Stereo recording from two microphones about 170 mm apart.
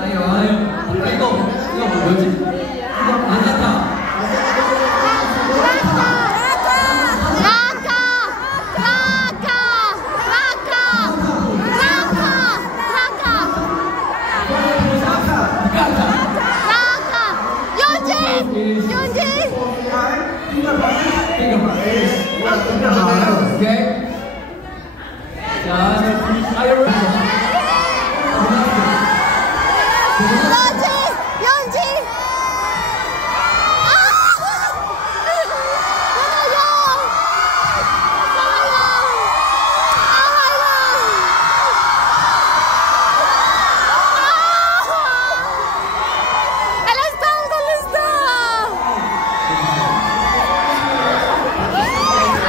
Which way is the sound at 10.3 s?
Centre (ahead or behind).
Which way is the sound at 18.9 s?
15° right (ahead or behind).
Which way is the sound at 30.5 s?
20° right (ahead or behind).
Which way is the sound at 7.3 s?
Centre (ahead or behind).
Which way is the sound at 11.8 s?
10° right (ahead or behind).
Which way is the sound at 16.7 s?
Centre (ahead or behind).